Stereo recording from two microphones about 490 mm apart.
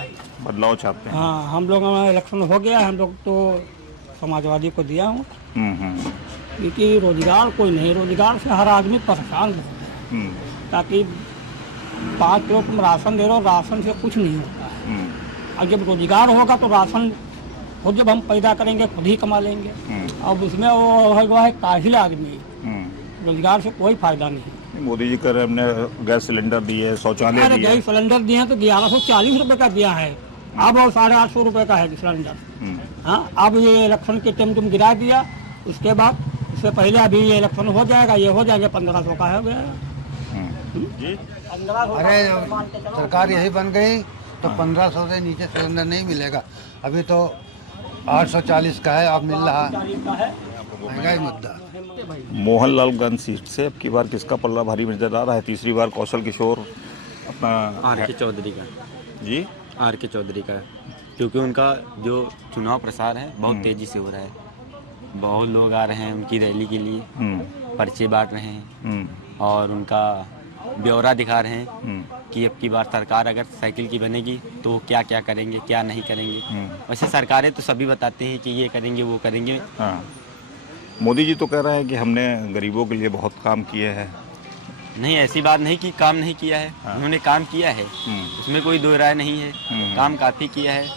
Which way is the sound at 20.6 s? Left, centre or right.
Right.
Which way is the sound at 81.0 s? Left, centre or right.
Centre.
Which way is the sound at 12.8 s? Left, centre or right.
Right.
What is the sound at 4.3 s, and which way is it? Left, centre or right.
Speech, right.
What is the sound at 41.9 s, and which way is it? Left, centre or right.
Speech, right.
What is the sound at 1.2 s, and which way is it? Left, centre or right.
Speech, right.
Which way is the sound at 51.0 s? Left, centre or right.
Right.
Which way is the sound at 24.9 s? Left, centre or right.
Centre.